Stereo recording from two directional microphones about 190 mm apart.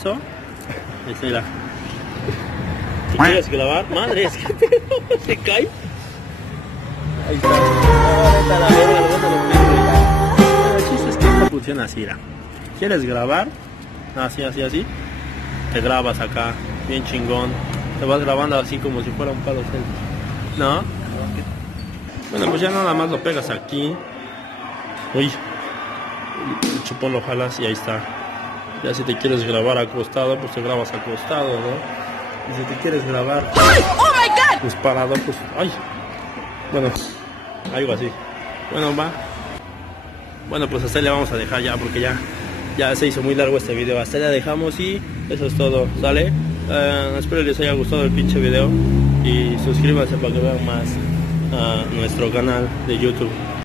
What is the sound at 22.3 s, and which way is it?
A man's voice, centre (ahead or behind).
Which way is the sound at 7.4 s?
Centre (ahead or behind).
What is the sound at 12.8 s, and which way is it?
Speech, 15° right (ahead or behind).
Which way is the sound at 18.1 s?
Centre (ahead or behind).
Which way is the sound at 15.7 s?
5° right (ahead or behind).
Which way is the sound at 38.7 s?
5° right (ahead or behind).